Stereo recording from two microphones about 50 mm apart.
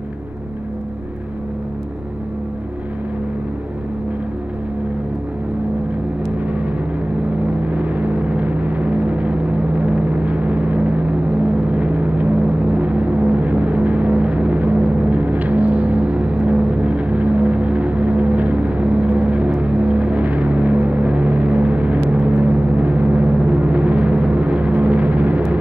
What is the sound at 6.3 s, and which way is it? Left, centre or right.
Vehicle, right.